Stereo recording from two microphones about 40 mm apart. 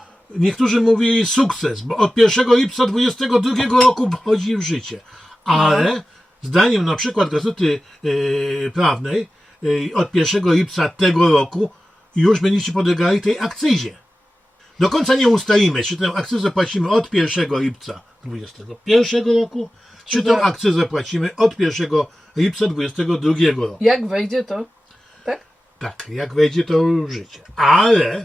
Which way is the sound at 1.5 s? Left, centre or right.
Centre.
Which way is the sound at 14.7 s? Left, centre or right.
Centre.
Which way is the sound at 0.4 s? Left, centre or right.
Centre.